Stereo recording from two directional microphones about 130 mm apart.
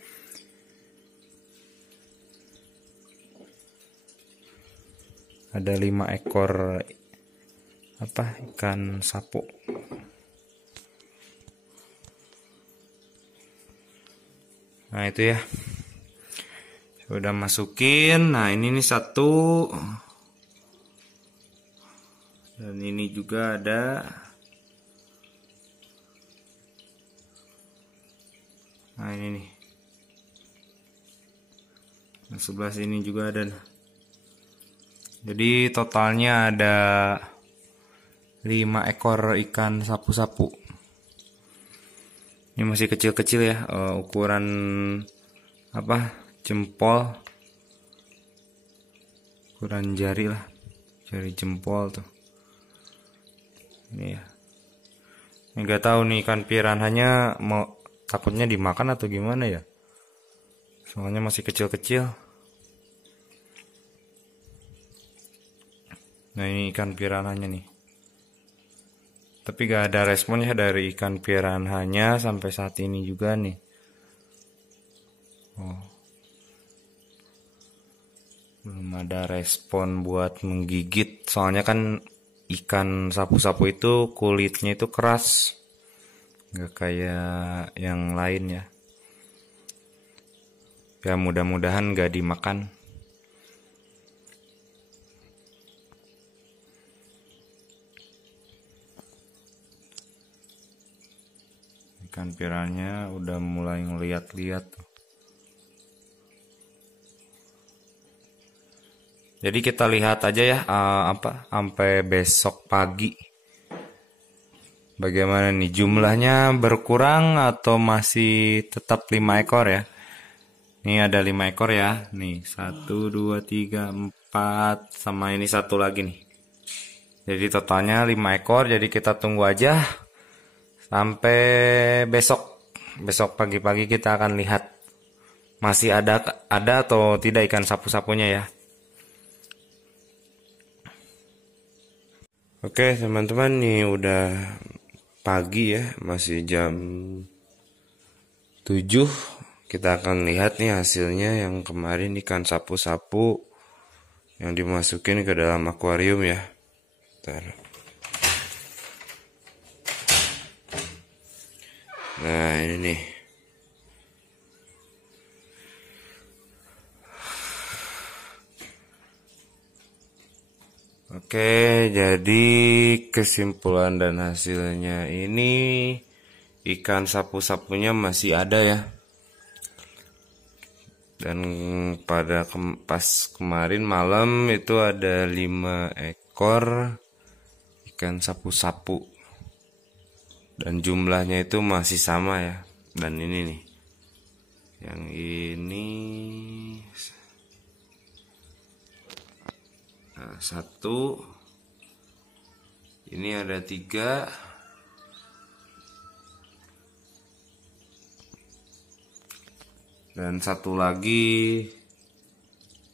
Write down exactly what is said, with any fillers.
Ada lima ekor apa ikan sapu. Nah itu ya, udah masukin. Nah ini nih satu, dan ini juga ada. Nah ini nih, nah sebelah sini juga ada. Jadi totalnya ada lima ekor ikan sapu-sapu. Ini masih kecil-kecil ya, uh, ukuran apa jempol, ukuran jari lah, jari jempol tuh. Ini ya, nggak tahu nih ikan piranhanya mau takutnya dimakan atau gimana ya, soalnya masih kecil-kecil. Nah ini ikan piranhanya nih, tapi gak ada responnya dari ikan piranhanya sampai saat ini juga nih. Oh, belum ada respon buat menggigit, soalnya kan ikan sapu-sapu itu kulitnya itu keras, gak kayak yang lain ya. Ya mudah-mudahan gak dimakan. Ikan piranhanya udah mulai ngeliat-liat. Jadi kita lihat aja ya uh, apa sampai besok pagi. Bagaimana nih, jumlahnya berkurang atau masih tetap lima ekor ya? Ini ada lima ekor ya. Nih satu, dua, tiga, empat, sama ini satu lagi nih. Jadi totalnya lima ekor. Jadi kita tunggu aja sampai besok. Besok pagi-pagi kita akan lihat masih ada ada atau tidak ikan sapu-sapunya ya. Oke teman-teman, nih udah pagi ya, masih jam tujuh. Kita akan lihat nih hasilnya yang kemarin ikan sapu-sapu yang dimasukin ke dalam akuarium ya. Bentar. Nah ini nih, oke, jadi kesimpulan dan hasilnya ini ikan sapu-sapunya masih ada ya. Dan pada ke pas kemarin malam itu ada lima ekor ikan sapu-sapu. Dan jumlahnya itu masih sama ya. Dan ini nih, yang ini nah, satu, ini ada tiga, dan satu lagi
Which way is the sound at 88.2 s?
10° right (ahead or behind).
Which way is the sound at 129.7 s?
10° right (ahead or behind).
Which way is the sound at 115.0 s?
25° right (ahead or behind).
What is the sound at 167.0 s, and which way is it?
Wheeze, centre (ahead or behind).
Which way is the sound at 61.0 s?
10° right (ahead or behind).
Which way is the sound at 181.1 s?
5° right (ahead or behind).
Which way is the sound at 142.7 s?
20° right (ahead or behind).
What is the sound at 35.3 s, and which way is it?
Speech, 5° left (ahead or behind).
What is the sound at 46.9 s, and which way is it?
Speech, 25° right (ahead or behind).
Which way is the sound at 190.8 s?
20° right (ahead or behind).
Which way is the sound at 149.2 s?
10° right (ahead or behind).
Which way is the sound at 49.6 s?
30° right (ahead or behind).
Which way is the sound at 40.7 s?
25° right (ahead or behind).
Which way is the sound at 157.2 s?
60° left (ahead or behind).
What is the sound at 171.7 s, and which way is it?
Speech, 20° right (ahead or behind).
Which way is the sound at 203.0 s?
5° right (ahead or behind).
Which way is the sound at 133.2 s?
30° right (ahead or behind).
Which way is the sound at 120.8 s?
10° right (ahead or behind).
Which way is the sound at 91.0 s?
Centre (ahead or behind).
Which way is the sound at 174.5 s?
20° right (ahead or behind).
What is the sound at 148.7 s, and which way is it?
Speech, 40° right (ahead or behind).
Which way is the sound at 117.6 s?
25° right (ahead or behind).